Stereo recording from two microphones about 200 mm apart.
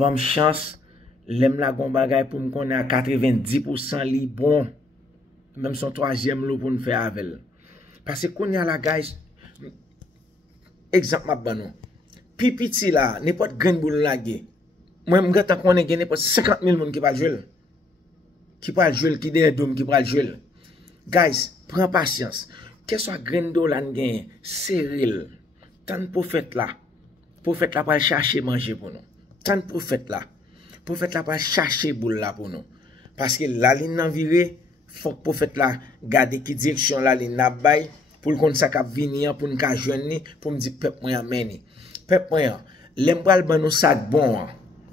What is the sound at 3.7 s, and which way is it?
A man's voice, 30° right (ahead or behind).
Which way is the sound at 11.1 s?
25° right (ahead or behind).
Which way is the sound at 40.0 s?
25° right (ahead or behind).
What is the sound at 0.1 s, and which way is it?
A man's voice, 30° right (ahead or behind).